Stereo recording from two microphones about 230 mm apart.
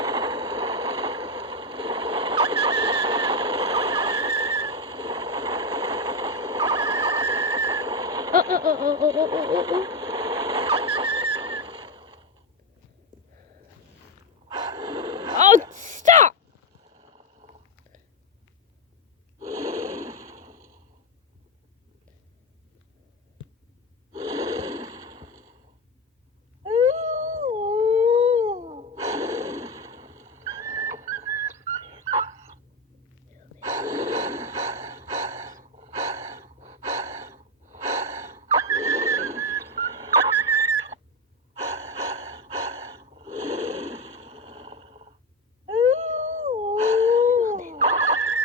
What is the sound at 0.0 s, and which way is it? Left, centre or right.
Boat, centre.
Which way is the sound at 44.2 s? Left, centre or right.
Right.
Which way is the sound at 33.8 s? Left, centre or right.
Centre.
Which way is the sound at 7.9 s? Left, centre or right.
Centre.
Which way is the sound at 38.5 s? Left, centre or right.
Centre.